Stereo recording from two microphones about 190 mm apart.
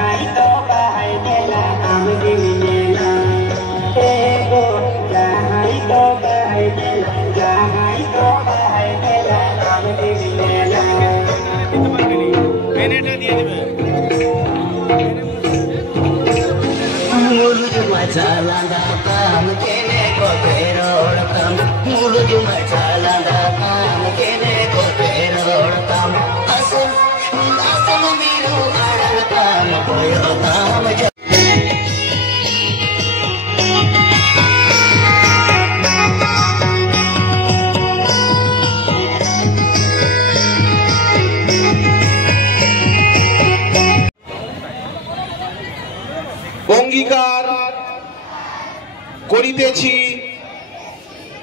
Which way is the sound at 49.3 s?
15° left (ahead or behind).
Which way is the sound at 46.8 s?
15° left (ahead or behind).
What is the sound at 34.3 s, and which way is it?
Music, 30° right (ahead or behind).